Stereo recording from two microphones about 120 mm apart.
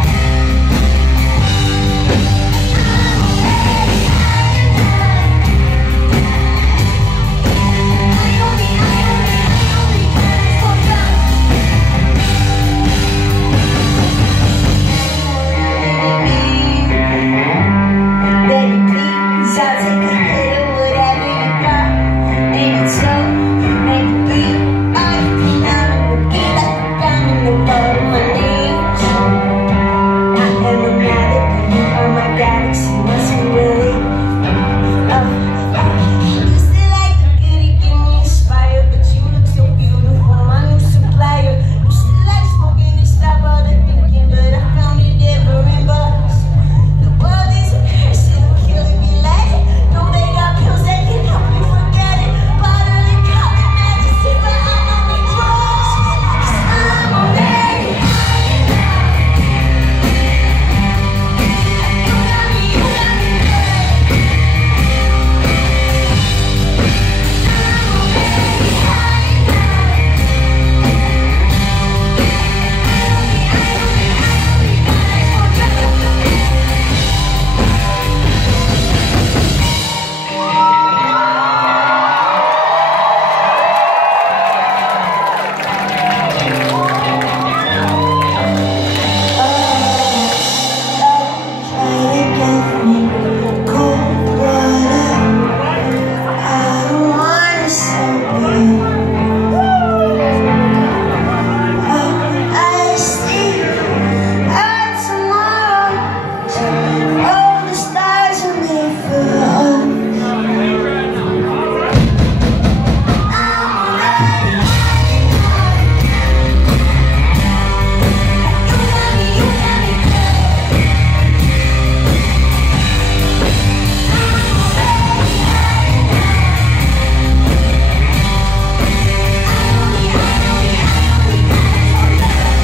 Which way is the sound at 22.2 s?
15° left (ahead or behind).